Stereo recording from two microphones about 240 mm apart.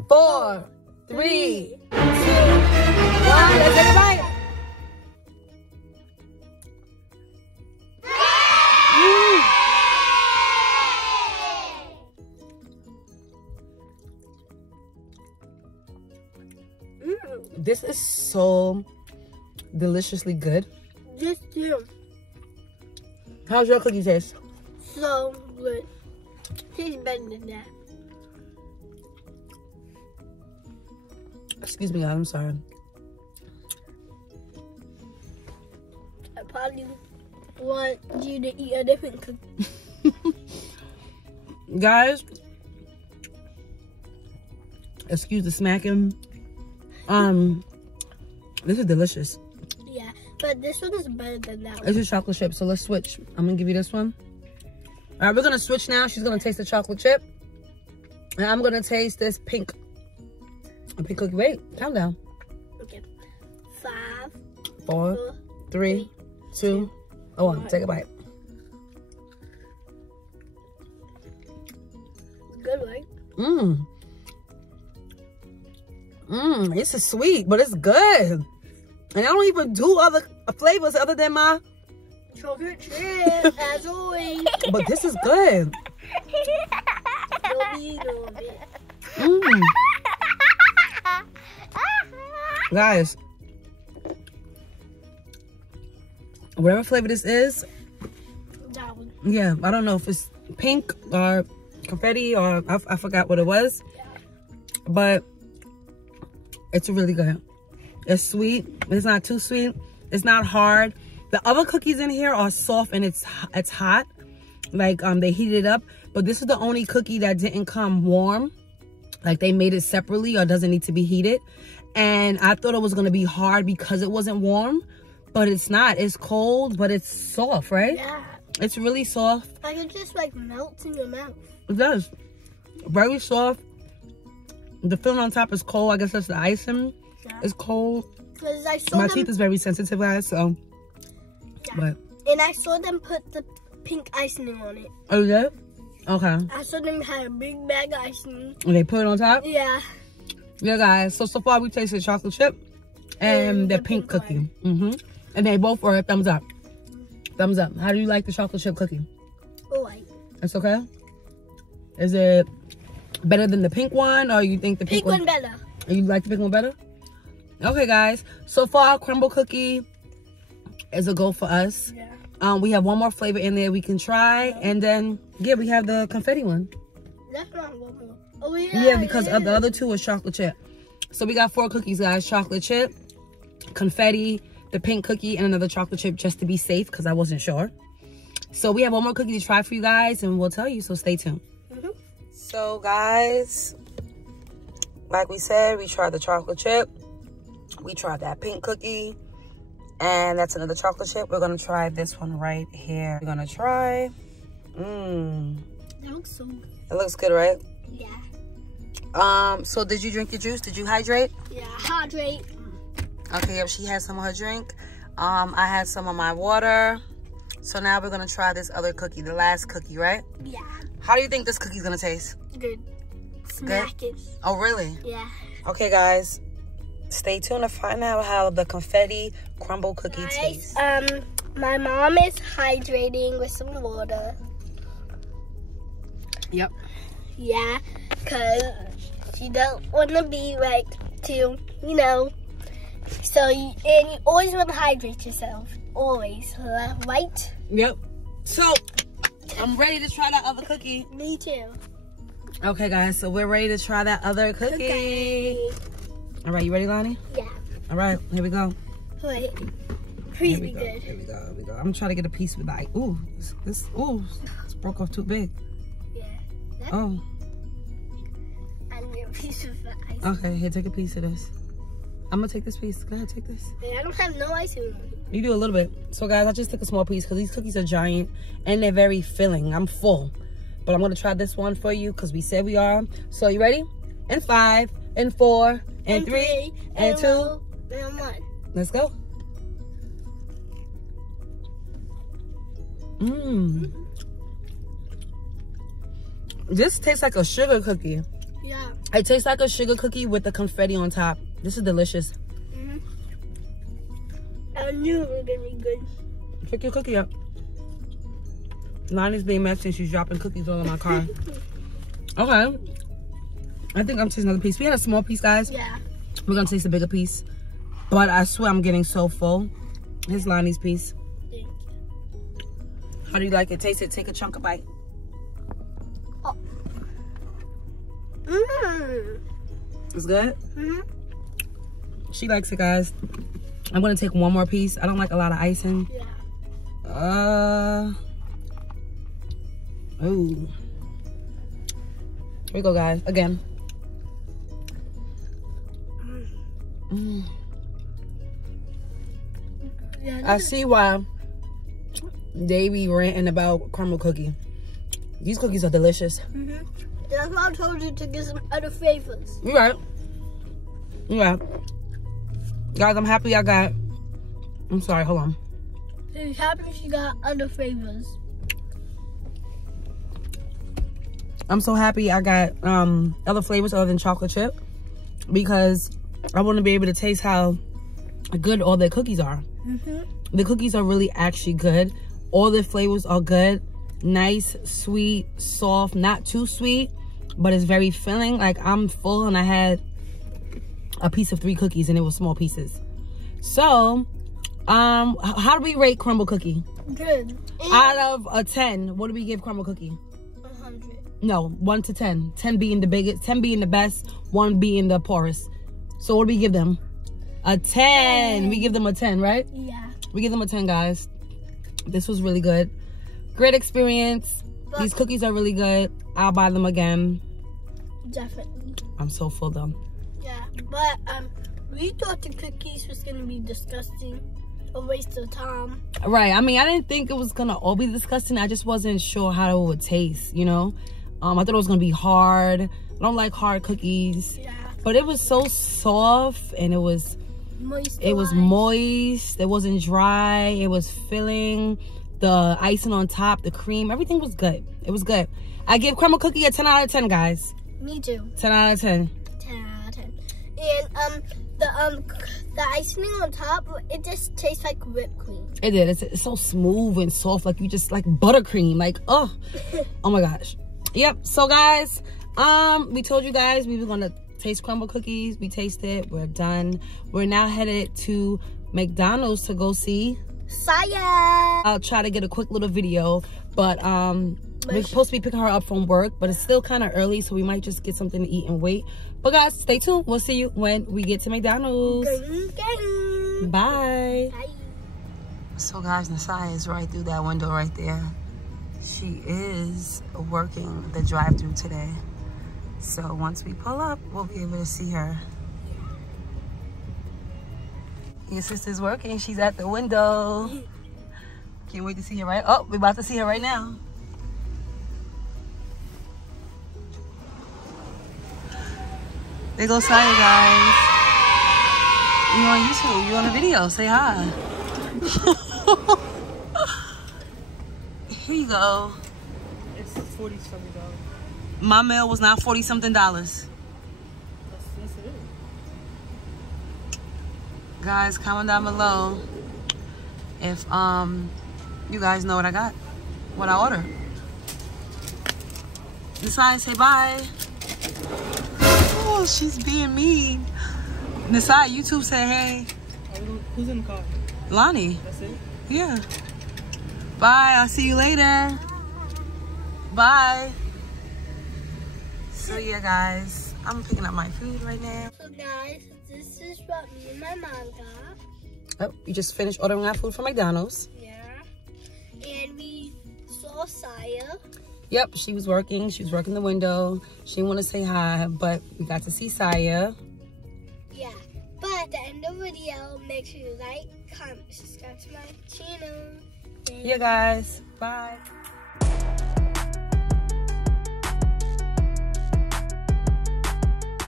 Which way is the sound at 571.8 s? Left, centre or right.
Centre.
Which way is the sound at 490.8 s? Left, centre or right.
Centre.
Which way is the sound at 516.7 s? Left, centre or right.
Right.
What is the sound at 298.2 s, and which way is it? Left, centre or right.
Music, centre.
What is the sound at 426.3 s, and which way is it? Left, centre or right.
Speech, centre.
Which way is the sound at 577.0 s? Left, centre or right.
Centre.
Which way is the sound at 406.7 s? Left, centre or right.
Centre.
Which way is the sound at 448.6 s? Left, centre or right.
Left.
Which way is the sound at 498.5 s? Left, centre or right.
Centre.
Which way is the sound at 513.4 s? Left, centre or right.
Centre.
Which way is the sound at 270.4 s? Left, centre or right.
Centre.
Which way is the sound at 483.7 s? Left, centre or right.
Left.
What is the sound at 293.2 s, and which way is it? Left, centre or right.
Speech, centre.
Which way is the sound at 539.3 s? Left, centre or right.
Centre.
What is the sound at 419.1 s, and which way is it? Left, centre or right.
Speech, left.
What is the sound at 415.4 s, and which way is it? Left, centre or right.
Speech, centre.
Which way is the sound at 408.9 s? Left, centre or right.
Left.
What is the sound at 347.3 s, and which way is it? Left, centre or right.
Speech, centre.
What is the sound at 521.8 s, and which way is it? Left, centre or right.
Speech, right.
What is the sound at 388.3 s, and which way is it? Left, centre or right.
Speech, centre.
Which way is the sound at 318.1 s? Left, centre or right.
Left.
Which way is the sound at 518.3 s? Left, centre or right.
Right.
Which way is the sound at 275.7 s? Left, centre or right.
Left.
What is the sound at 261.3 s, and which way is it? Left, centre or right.
Speech, left.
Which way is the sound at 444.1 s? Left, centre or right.
Centre.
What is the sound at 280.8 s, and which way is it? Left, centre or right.
Speech, left.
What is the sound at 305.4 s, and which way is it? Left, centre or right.
Music, centre.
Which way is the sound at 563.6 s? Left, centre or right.
Centre.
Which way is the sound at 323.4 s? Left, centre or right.
Left.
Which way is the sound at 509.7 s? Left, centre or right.
Centre.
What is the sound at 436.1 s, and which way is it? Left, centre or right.
Speech, centre.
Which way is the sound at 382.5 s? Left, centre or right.
Centre.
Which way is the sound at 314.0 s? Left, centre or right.
Left.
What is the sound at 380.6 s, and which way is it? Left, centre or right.
Speech, centre.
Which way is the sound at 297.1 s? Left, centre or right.
Centre.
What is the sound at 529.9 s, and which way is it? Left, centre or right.
Tick-tock, centre.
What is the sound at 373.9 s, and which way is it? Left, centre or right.
Speech, centre.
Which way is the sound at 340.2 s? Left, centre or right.
Left.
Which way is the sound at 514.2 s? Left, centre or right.
Right.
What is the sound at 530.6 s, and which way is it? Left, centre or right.
Speech, centre.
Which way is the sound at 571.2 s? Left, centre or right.
Centre.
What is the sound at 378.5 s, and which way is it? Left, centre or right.
Speech, centre.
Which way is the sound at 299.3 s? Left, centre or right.
Centre.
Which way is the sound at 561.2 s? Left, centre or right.
Centre.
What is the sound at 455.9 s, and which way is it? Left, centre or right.
Speech, centre.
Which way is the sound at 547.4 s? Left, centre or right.
Right.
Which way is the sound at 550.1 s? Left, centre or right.
Centre.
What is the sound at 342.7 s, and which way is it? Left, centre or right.
Speech, centre.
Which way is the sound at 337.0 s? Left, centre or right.
Left.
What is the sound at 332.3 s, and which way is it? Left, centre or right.
Speech, centre.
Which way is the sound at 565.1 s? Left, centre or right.
Centre.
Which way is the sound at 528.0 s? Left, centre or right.
Centre.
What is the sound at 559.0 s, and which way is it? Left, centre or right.
Speech, centre.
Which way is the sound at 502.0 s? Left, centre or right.
Centre.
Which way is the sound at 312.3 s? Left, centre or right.
Left.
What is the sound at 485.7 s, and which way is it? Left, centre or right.
A woman's voice, centre.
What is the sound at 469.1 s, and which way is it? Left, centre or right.
Speech, centre.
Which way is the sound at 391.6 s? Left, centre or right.
Centre.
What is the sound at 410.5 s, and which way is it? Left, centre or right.
Speech, left.